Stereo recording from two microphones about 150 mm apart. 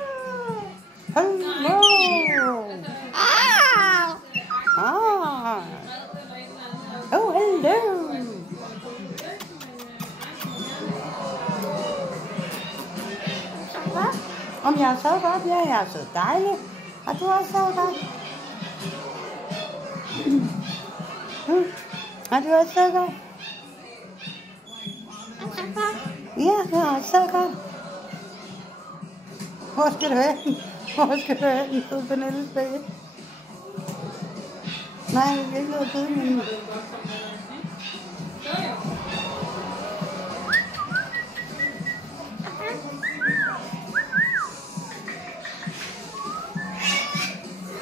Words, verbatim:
Hello. Ah. Ah. Oh, hello. Hvad? Om jeg har sovet godt? Ja, jeg har så dejligt. Har du også sovet godt? Hmm. Har du også sovet godt? Ja, jeg har også sovet godt. Hvor skal du hen? Hvor skal du hen? Ud på Niels bag. Nej, jeg vil ikke noget bide, men...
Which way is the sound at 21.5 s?
15° left (ahead or behind).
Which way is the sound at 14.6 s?
10° left (ahead or behind).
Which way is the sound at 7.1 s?
10° left (ahead or behind).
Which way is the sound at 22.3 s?
5° left (ahead or behind).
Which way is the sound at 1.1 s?
Centre (ahead or behind).